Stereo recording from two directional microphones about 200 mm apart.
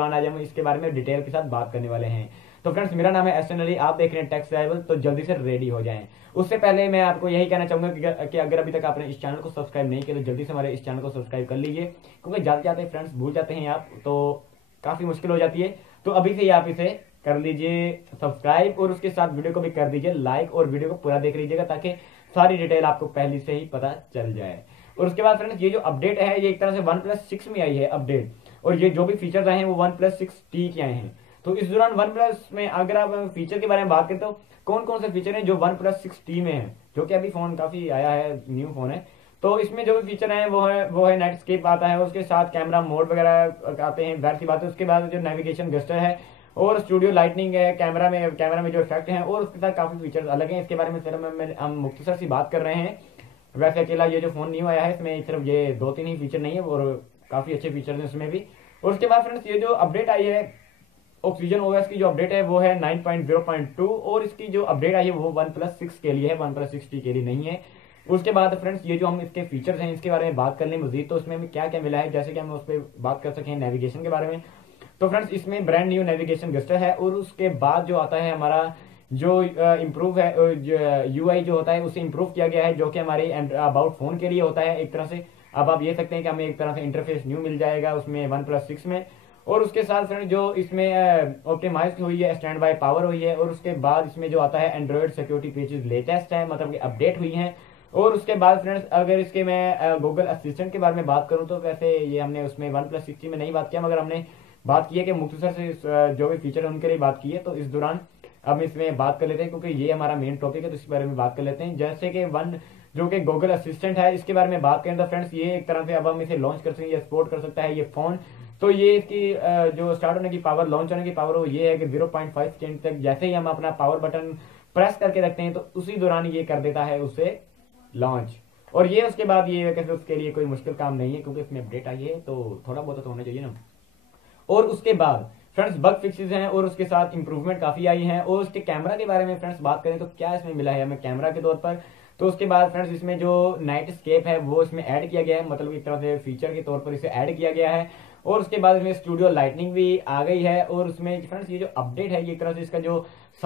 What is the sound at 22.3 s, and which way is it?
A man's voice, 35° left (ahead or behind).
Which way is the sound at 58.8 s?
30° left (ahead or behind).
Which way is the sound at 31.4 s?
30° left (ahead or behind).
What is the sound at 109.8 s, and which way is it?
A man's voice, 35° left (ahead or behind).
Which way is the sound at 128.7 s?
35° left (ahead or behind).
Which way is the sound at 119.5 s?
30° left (ahead or behind).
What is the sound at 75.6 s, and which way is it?
A man's voice, 35° left (ahead or behind).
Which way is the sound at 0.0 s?
35° left (ahead or behind).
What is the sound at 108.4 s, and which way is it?
A man's voice, 30° left (ahead or behind).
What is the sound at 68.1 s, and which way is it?
A man's voice, 30° left (ahead or behind).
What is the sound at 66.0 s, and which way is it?
Speech, 30° left (ahead or behind).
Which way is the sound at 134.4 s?
35° left (ahead or behind).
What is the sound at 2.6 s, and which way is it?
Speech, 30° left (ahead or behind).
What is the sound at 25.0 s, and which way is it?
A man's voice, 35° left (ahead or behind).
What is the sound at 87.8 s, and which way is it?
A man's voice, 30° left (ahead or behind).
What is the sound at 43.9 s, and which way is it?
Speech, 30° left (ahead or behind).